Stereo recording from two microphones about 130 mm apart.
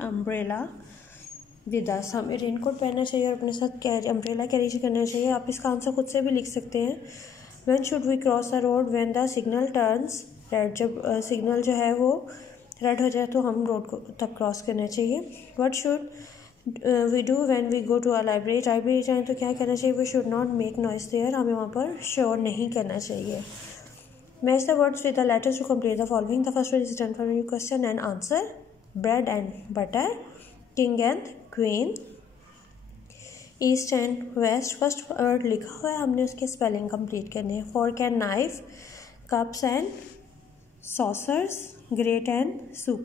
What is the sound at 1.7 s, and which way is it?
A woman's voice, 20° left (ahead or behind).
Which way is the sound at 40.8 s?
20° left (ahead or behind).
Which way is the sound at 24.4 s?
20° left (ahead or behind).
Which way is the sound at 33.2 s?
25° left (ahead or behind).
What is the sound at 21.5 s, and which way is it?
A woman's voice, 20° left (ahead or behind).